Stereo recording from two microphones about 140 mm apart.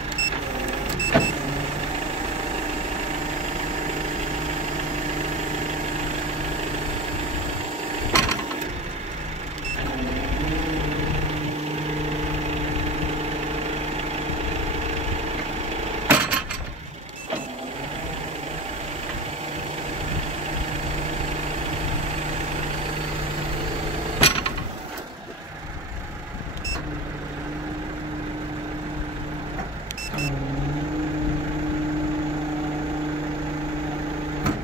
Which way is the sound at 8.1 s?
25° left (ahead or behind).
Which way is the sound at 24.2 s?
40° left (ahead or behind).